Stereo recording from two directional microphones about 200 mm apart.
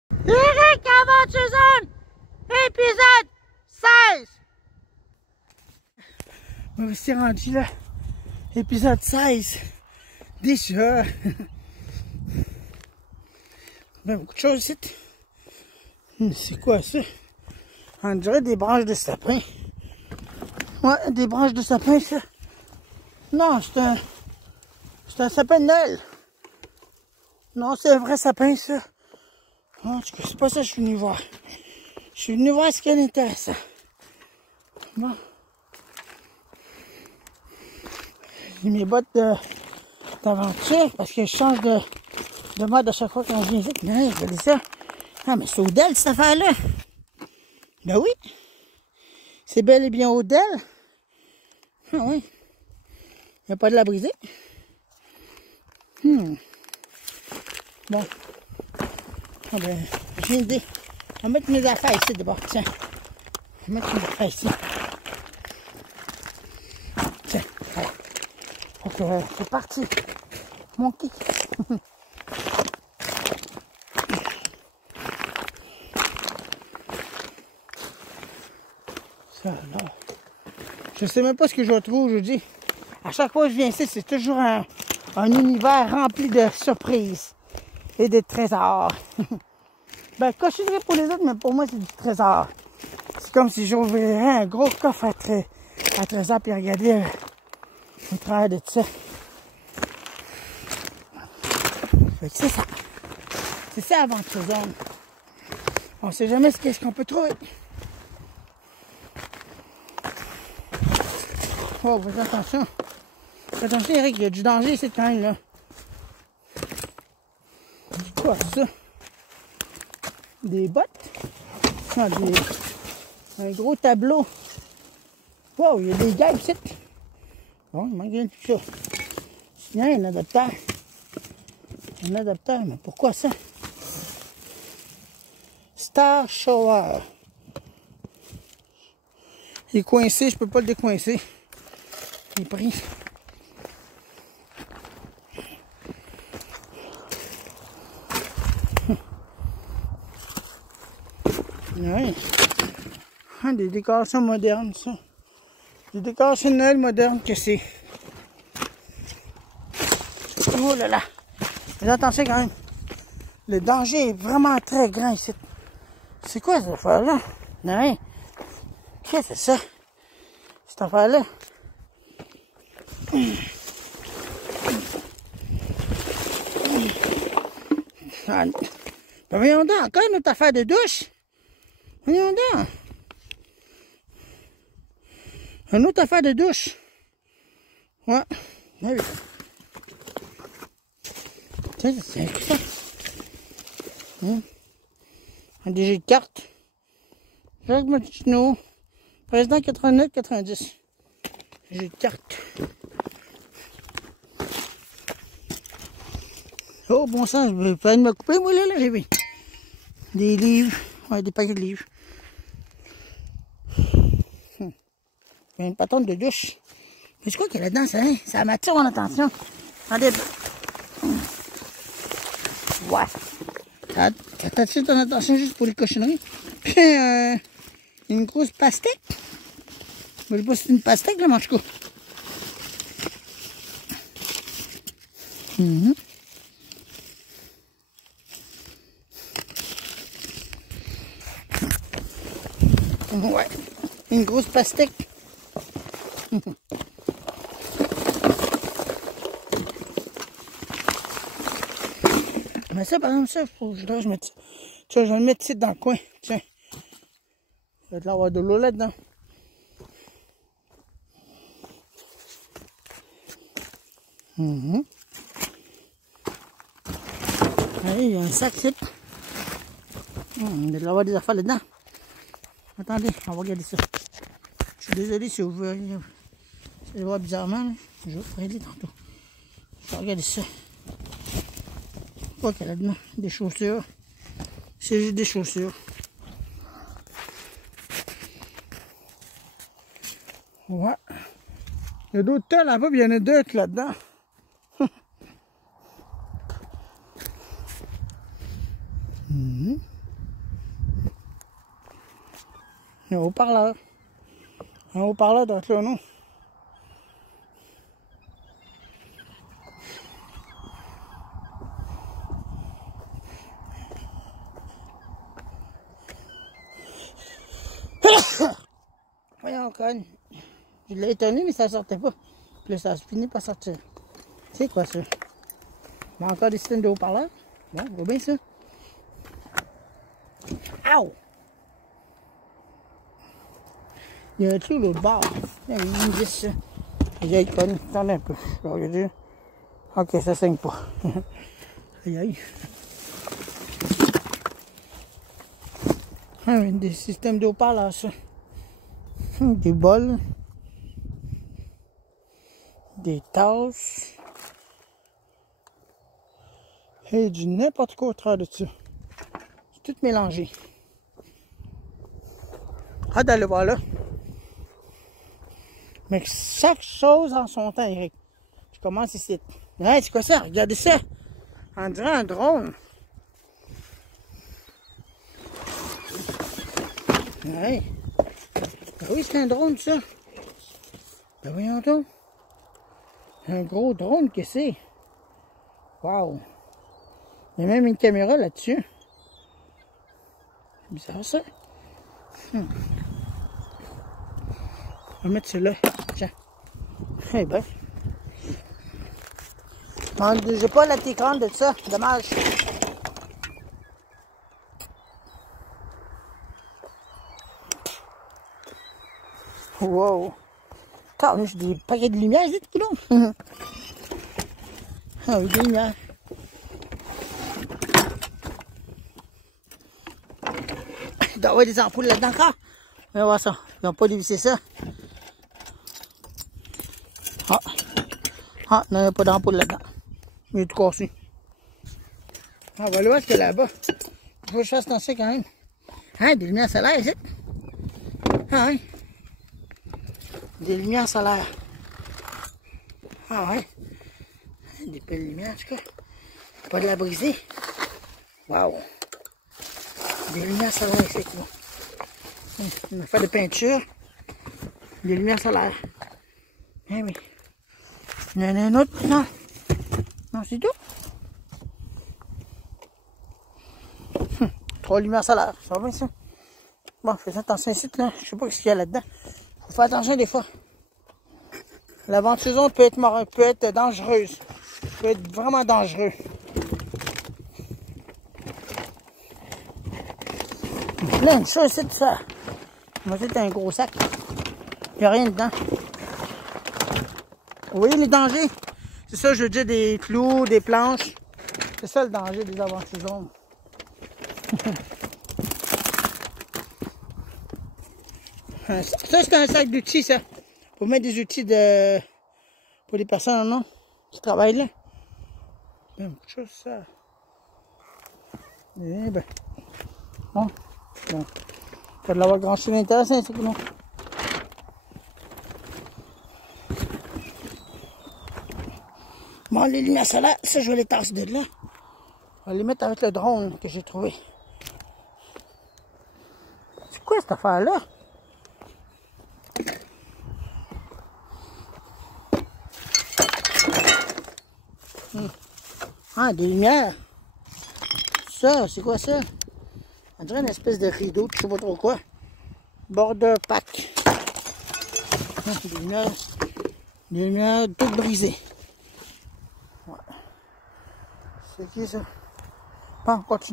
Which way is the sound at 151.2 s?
10° right (ahead or behind).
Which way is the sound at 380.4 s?
35° left (ahead or behind).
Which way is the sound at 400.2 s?
15° right (ahead or behind).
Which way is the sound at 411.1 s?
15° right (ahead or behind).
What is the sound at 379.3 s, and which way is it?
Speech, 55° left (ahead or behind).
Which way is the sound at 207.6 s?
35° left (ahead or behind).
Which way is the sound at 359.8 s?
45° right (ahead or behind).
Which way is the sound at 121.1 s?
35° right (ahead or behind).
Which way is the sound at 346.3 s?
55° right (ahead or behind).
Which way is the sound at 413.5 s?
Centre (ahead or behind).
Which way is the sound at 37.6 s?
45° right (ahead or behind).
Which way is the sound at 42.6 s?
25° right (ahead or behind).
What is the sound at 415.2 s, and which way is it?
Keys jangling, 25° right (ahead or behind).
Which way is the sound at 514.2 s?
5° right (ahead or behind).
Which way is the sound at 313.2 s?
55° right (ahead or behind).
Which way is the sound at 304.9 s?
35° right (ahead or behind).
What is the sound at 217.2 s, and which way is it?
Speech, 45° left (ahead or behind).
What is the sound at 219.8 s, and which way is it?
Speech, 10° right (ahead or behind).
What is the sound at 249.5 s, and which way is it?
Horse, 30° left (ahead or behind).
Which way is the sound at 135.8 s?
35° right (ahead or behind).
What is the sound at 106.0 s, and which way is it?
Speech, 50° right (ahead or behind).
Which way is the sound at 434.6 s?
55° left (ahead or behind).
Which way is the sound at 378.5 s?
45° right (ahead or behind).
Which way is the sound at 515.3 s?
25° right (ahead or behind).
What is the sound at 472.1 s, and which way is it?
Speech, 20° left (ahead or behind).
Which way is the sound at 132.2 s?
40° right (ahead or behind).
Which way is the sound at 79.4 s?
50° right (ahead or behind).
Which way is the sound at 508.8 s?
55° left (ahead or behind).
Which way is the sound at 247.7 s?
15° left (ahead or behind).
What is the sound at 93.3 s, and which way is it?
Speech, 10° right (ahead or behind).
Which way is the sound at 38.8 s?
20° right (ahead or behind).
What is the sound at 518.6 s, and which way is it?
Speech, 30° left (ahead or behind).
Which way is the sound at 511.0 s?
55° right (ahead or behind).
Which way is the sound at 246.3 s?
45° right (ahead or behind).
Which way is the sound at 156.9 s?
55° left (ahead or behind).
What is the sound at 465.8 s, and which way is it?
Speech, 15° right (ahead or behind).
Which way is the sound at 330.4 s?
50° right (ahead or behind).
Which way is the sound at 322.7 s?
50° right (ahead or behind).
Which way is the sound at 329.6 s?
10° right (ahead or behind).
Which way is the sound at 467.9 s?
5° right (ahead or behind).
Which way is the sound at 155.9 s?
20° left (ahead or behind).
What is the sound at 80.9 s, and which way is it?
Speech, 50° right (ahead or behind).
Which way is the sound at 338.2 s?
20° left (ahead or behind).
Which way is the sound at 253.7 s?
50° right (ahead or behind).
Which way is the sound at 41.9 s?
30° left (ahead or behind).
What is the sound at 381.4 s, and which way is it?
Speech, 50° left (ahead or behind).